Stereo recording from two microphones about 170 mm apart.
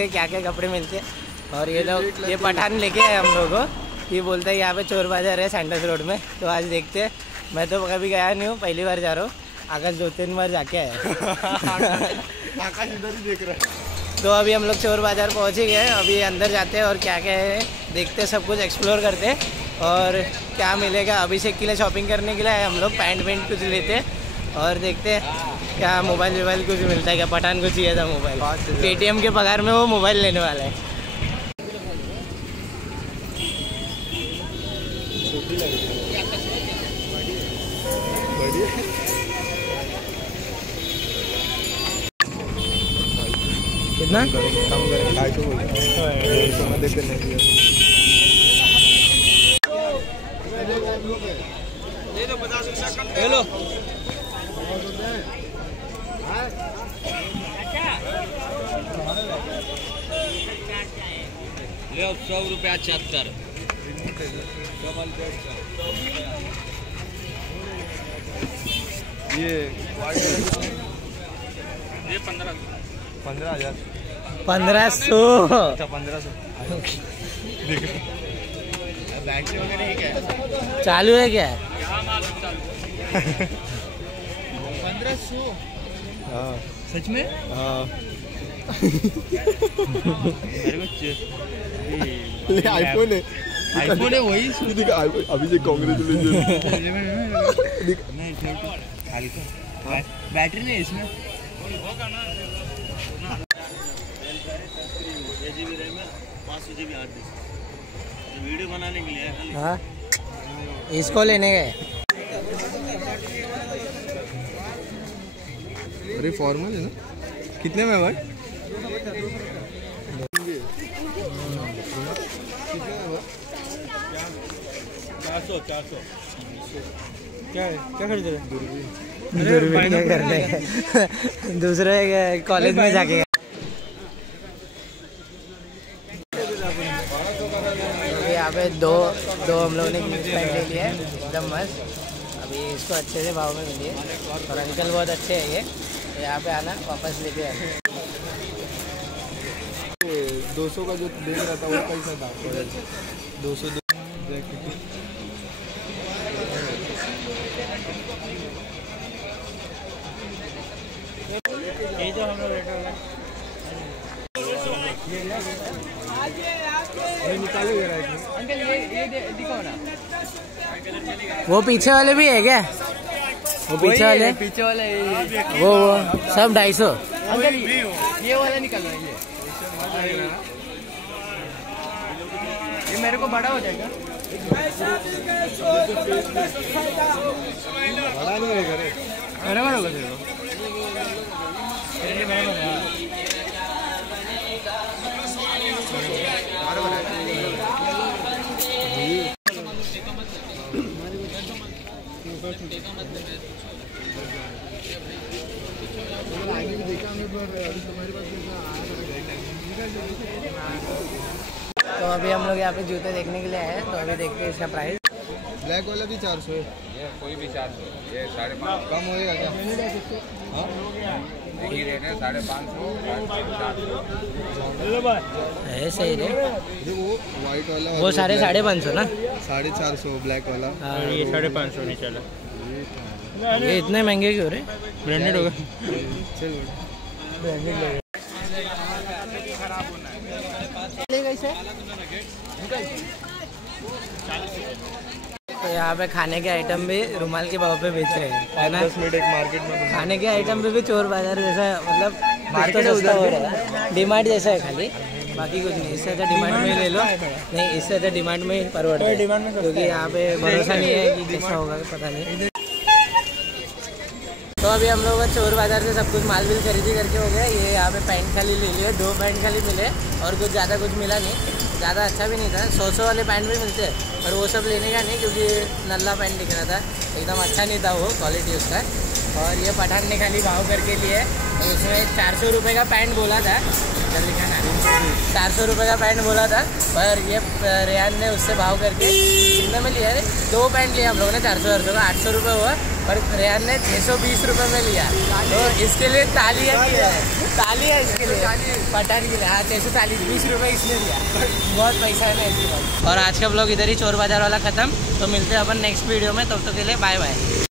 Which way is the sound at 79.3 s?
90° right.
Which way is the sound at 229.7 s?
70° right (ahead or behind).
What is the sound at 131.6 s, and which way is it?
Speech, 15° right (ahead or behind).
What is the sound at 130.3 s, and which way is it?
Speech, 20° right (ahead or behind).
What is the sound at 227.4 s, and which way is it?
Speech, 75° right (ahead or behind).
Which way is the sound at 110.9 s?
25° right (ahead or behind).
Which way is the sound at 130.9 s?
30° right (ahead or behind).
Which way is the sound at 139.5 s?
5° left (ahead or behind).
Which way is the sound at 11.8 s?
20° left (ahead or behind).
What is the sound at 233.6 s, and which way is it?
Speech, 5° right (ahead or behind).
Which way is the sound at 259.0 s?
40° right (ahead or behind).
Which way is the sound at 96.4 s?
40° right (ahead or behind).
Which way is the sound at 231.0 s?
35° right (ahead or behind).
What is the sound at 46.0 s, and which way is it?
Speech, 35° right (ahead or behind).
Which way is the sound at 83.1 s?
15° left (ahead or behind).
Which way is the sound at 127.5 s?
50° right (ahead or behind).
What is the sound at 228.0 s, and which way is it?
Speech, centre (ahead or behind).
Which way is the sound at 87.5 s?
40° left (ahead or behind).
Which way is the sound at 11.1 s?
5° right (ahead or behind).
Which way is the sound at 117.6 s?
90° right.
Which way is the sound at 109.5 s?
20° right (ahead or behind).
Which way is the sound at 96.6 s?
60° right (ahead or behind).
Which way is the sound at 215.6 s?
80° right.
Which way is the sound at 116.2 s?
65° right (ahead or behind).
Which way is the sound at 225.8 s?
10° right (ahead or behind).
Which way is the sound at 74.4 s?
15° right (ahead or behind).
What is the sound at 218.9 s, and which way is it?
Speech, 70° right (ahead or behind).